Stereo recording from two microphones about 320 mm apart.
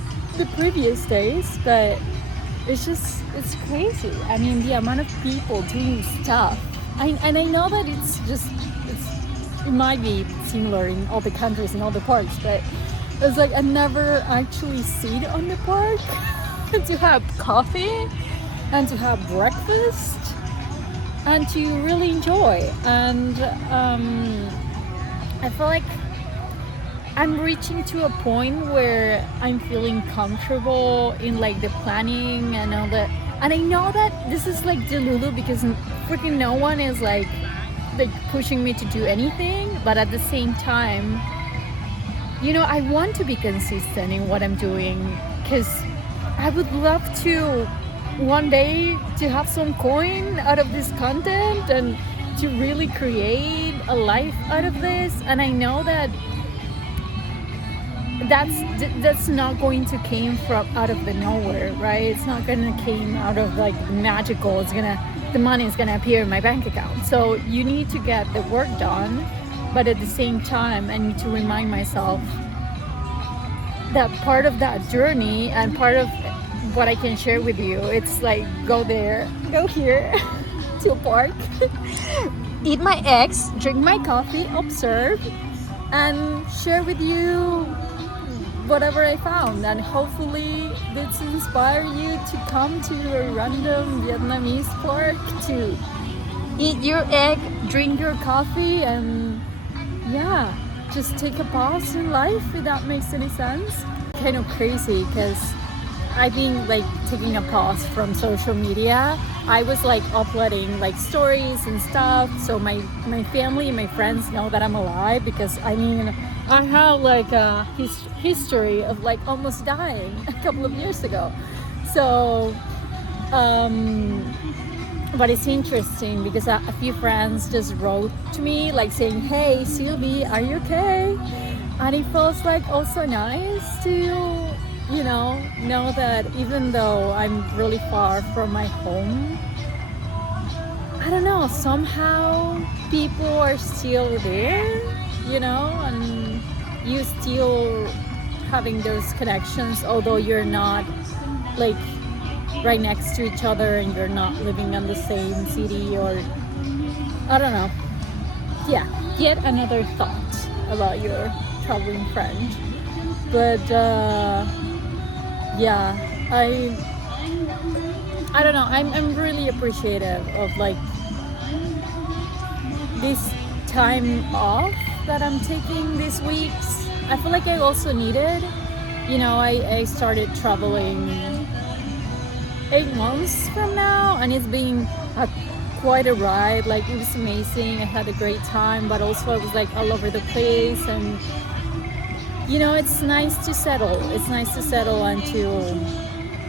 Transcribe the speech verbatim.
the previous days, but it's just, it's crazy. I mean, the amount of people doing stuff. I, and I know that it's just, it's, it might be similar in all the countries, in all the parks, but it's like I never actually sit on the park to have coffee and to have breakfast and to really enjoy. And um, I feel like I'm reaching to a point where I'm feeling comfortable in like the planning and all that. And I know that this is like Delulu because freaking no one is like like pushing me to do anything, but at the same time, you know, I want to be consistent in what I'm doing, because I would love to one day to have some coin out of this content and to really create a life out of this. And I know that that's that's not going to came from out of the nowhere, right? It's not gonna came out of like magical. It's gonna the money is gonna appear in my bank account. So you need to get the work done, but at the same time I need to remind myself that part of that journey and part of what I can share with you, it's like go there, go here to a park, eat my eggs, drink my coffee, observe, and share with you whatever I found. And hopefully this inspire you to come to a random Vietnamese park to eat your egg, drink your coffee, and yeah, just take a pause in life, if that makes any sense. Kind of crazy because I've been like taking a pause from social media. I was like uploading like stories and stuff, so my my family and my friends know that I'm alive, because I mean I have like a his- history of like almost dying a couple of years ago. So um but it's interesting because a, a few friends just wrote to me like saying, hey Sylvie, are you okay? And it feels like also nice to, you know, know that even though I'm really far from my home, I don't know, somehow people are still there, you know, and you still having those connections, although you're not like right next to each other and you're not living in the same city, or I don't know. Yeah, yet another thought about your traveling friend. But uh yeah, I I don't know, I'm I'm really appreciative of like this time off that I'm taking these weeks. I feel like I also needed, you know, I, I started traveling eight months from now, and it's been a, quite a ride. Like it was amazing, I had a great time, but also I was like all over the place. And you know, it's nice to settle. It's nice to settle and to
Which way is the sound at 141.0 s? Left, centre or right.
Centre.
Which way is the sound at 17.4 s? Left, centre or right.
Centre.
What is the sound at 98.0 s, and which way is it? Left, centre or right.
Speech, centre.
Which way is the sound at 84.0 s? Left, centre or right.
Centre.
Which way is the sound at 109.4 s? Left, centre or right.
Centre.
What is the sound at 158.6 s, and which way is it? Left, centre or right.
Speech, centre.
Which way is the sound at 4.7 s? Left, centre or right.
Centre.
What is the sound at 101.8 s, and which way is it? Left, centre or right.
Speech, centre.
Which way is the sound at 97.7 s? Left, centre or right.
Right.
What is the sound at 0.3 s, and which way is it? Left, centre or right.
Speech, centre.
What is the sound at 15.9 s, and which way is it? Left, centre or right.
Speech, centre.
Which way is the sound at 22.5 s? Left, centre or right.
Centre.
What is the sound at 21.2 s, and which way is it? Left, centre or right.
Speech, centre.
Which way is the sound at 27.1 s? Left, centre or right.
Centre.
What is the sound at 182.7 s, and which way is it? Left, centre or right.
Speech, centre.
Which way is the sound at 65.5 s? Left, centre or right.
Centre.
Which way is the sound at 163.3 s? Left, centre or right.
Centre.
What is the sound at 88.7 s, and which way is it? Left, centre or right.
Speech, centre.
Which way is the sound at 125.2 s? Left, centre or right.
Centre.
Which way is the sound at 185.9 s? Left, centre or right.
Centre.